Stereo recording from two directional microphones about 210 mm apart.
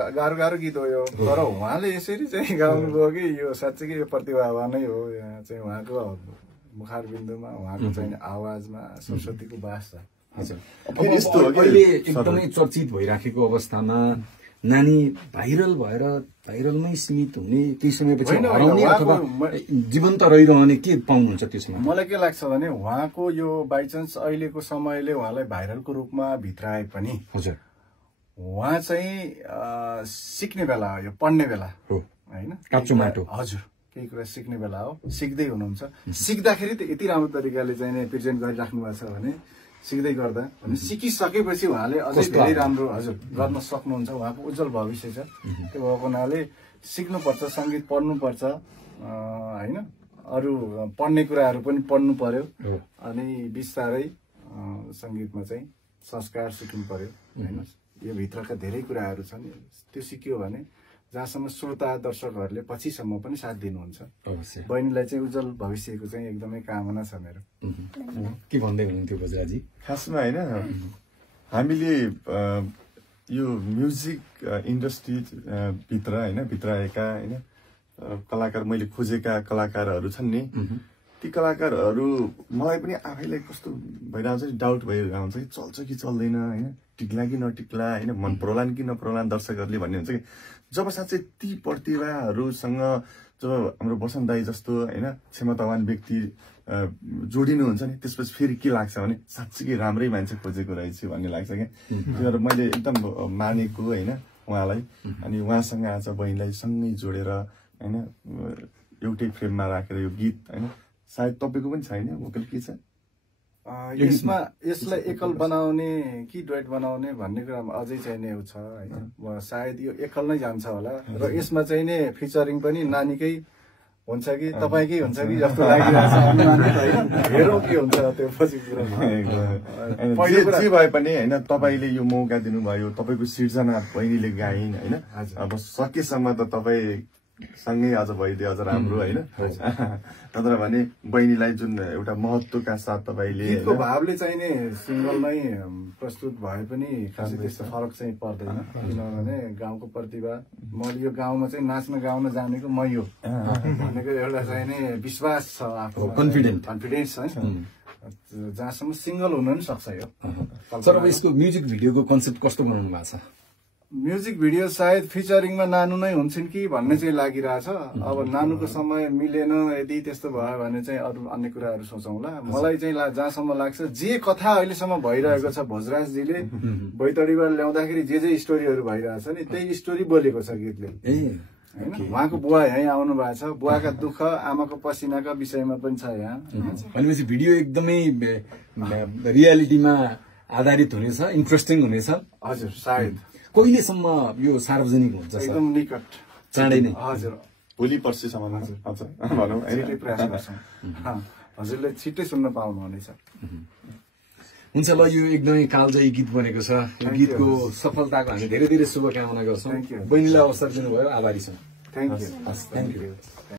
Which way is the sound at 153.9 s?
Centre (ahead or behind).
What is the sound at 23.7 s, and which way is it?
Speech, centre (ahead or behind).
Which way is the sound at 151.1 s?
Centre (ahead or behind).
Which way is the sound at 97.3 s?
Centre (ahead or behind).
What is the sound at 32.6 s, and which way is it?
Speech, 50° right (ahead or behind).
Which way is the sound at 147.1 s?
Centre (ahead or behind).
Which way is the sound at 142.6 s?
Centre (ahead or behind).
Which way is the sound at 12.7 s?
55° right (ahead or behind).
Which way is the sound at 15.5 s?
55° right (ahead or behind).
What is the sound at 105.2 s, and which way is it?
Speech, 30° left (ahead or behind).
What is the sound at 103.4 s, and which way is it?
Speech, 25° left (ahead or behind).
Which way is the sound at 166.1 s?
Centre (ahead or behind).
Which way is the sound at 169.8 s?
Centre (ahead or behind).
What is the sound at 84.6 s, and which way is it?
Speech, 25° left (ahead or behind).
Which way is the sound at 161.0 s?
55° right (ahead or behind).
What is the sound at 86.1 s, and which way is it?
Speech, 5° left (ahead or behind).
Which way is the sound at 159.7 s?
10° right (ahead or behind).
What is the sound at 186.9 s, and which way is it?
A man's voice, 55° right (ahead or behind).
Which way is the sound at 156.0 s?
55° right (ahead or behind).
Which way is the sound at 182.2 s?
Centre (ahead or behind).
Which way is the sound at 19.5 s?
55° right (ahead or behind).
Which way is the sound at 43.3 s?
Centre (ahead or behind).